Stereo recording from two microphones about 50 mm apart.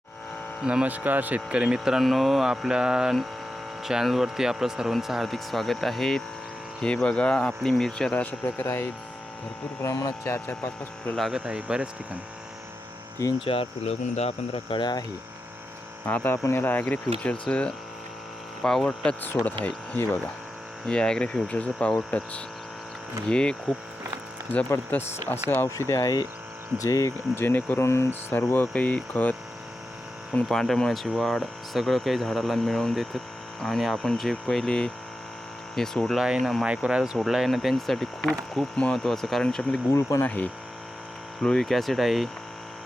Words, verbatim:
नमस्कार शेतकरी मित्रांनो, आपल्या चॅनलवरती आपलं सर्वांचं हार्दिक स्वागत आहे। हे बघा, आपली मिरची अशा प्रकारे आहेत। भरपूर प्रमाणात चार चार पाच पाच फुलं लागत आहे। बऱ्याच ठिकाणी तीन चार फुलं पण दहा पंधरा कळ्या आहे। आता आपण याला ॲग्री फ्युचरचं पॉवर टच सोडत आहे। हे बघा, हे ॲग्री फ्युचरचं पॉवर टच हे खूप जबरदस्त असं औषध आहे, जे जेणेकरून सर्व काही खत पण पांढऱ्या मुळाची वाढ सगळं काही झाडाला मिळवून देतात। आणि आपण जे पहिले हे सोडलं आहे ना, मायक्रोरायझा सोडला आहे ना, त्यांच्यासाठी खूप खूप महत्त्वाचं, कारण याच्यामध्ये गुळ पण आहे, फ्लोरिक ॲसिड आहे,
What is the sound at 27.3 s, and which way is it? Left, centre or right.
Speech, left.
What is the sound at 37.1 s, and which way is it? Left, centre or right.
Speech, centre.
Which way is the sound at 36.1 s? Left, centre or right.
Centre.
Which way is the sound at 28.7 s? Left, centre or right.
Left.